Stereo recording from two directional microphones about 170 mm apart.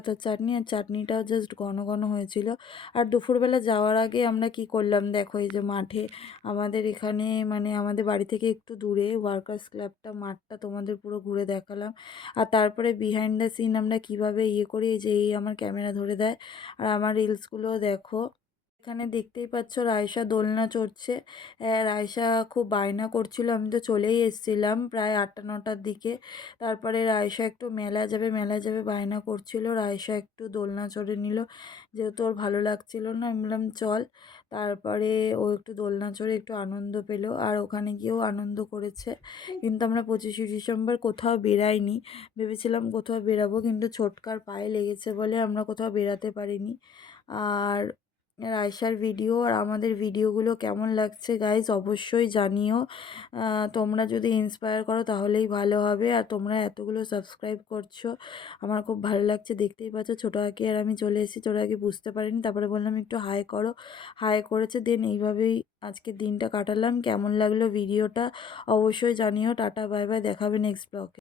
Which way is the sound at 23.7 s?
25° left (ahead or behind).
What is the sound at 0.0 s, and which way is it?
Speech, 30° left (ahead or behind).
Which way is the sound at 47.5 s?
25° left (ahead or behind).